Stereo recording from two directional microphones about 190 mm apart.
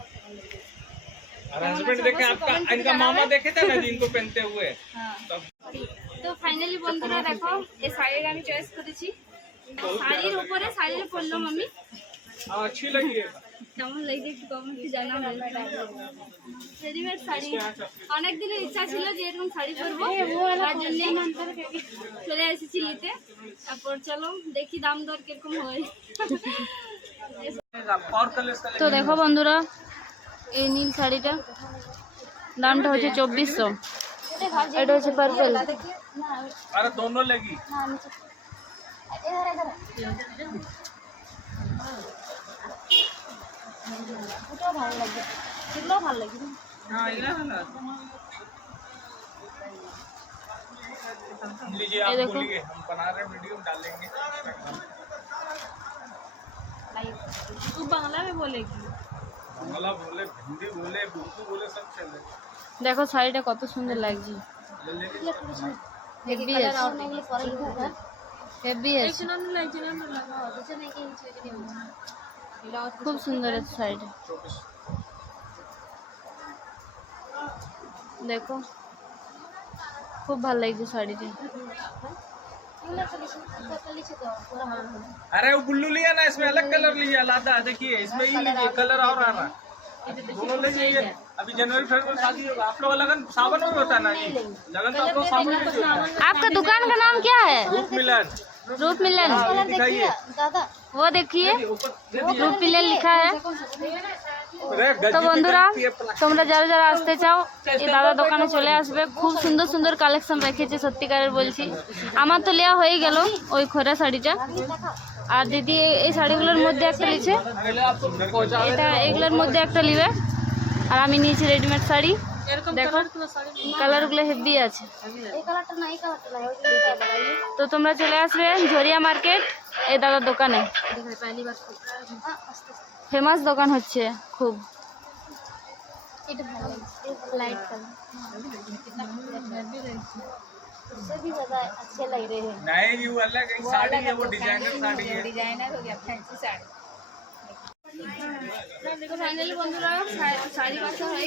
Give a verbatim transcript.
और हस्बैंड देखे आपका, इनका मामा देखे थे ना जी इनको पहनते हुए। तो फाइनली बंधुरा देखो ये शाड़ी আমি চয়েস করেছি, শাড়ির উপরে শাড়ির পরলো মামি। अच्छी लगी है, কেমন লাগছে একটু কমেন্টে জানাবেন। রেডিমেড শাড়ি অনেক দিনের ইচ্ছা ছিল যে এরকম শাড়ি পরবো, তার জন্য চলে এসেছি নিতে। তারপর চলো দেখি দাম দর কিরকম হয়। তো দেখো বন্ধুরা এই নীল শাড়িটা দামটা হচ্ছে চব্বিশশো, এটা হচ্ছে পার্পল। আরে दोनों লাগি ওটাও ভালো লাগে, এগুলো ভালো লাগে। হ্যাঁ এগুলো ভালো আছে। लीजिए आप बोलिए, हम बना रहे वीडियो डाल देंगे। तू बांग्ला में बोलेगी? बांग्ला बोले, हिंदी बोले, उर्दू बोले, सब चले। देखो শাড়িটা কত সুন্দর লাগছে, হেভি আছে, হেভি আছে, খুব সুন্দর আছে শাড়িটা। দেখো খুব ভালো লাগছে শাড়িটা। अरे वो ब्लू लिया ना, इसमें अलग कलर लीजिए अलादा। देखिए इसमें ही लीजिए, कलर और आ रहा है, दोनों ले जाइए। अभी जनवरी फरवरी शादी होगा, आप लोग लगन सावन में होता है ना जी, लगन तो आप लोग सावन में होता है। आपका दुकान का नाम क्या है? रूप मिलन। रूप मिलन दिखाइए दादा, वो देखिए रूप मिलन लिखा है। তো বন্ধুরা তোমরা যারা যারা আসতে চাও এই দাদা দোকানে চলে আসবে, খুব সুন্দর সুন্দর কালেকশন রেখেছে, সত্যিকারের বলছি। আমার তো নেওয়া হয়ে গেল ওই খোরা শাড়িটা, আর দিদি এই শাড়িগুলোর মধ্যে একটা নিয়েছে, এটা এগুলোর মধ্যে একটা নিবে, আর আমি নিয়েছি রেডিমেড শাড়ি। দেখো কালারগুলো হেভি আছে। তো তোমরা চলে আসবে ঝরিয়া মার্কেট এই দাদার দোকানে, ফেমাস দোকান হচ্ছে খুব। লাইট কালার उससे भी ज्यादा अच्छे लग रहे हैं। नहीं ये अलग एक साड़ी है, वो डिजाइनर साड़ी है, डिजाइनर हो गया फैंसी साड़ी। देखो फाइनली बंधुरा শাড়ি বাছা হয়ে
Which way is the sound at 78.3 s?
5° right (ahead or behind).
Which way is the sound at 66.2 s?
15° right (ahead or behind).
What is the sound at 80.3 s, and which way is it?
A woman's voice, 5° right (ahead or behind).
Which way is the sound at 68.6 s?
15° right (ahead or behind).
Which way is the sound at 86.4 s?
55° right (ahead or behind).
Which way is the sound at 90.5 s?
15° right (ahead or behind).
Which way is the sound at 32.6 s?
5° right (ahead or behind).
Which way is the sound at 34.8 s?
10° right (ahead or behind).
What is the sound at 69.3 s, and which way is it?
A woman's voice, 70° right (ahead or behind).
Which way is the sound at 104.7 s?
15° right (ahead or behind).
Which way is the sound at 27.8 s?
10° right (ahead or behind).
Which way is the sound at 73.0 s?
15° right (ahead or behind).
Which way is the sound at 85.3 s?
55° right (ahead or behind).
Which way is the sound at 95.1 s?
5° left (ahead or behind).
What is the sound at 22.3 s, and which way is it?
Speech, 10° right (ahead or behind).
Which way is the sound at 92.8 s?
10° right (ahead or behind).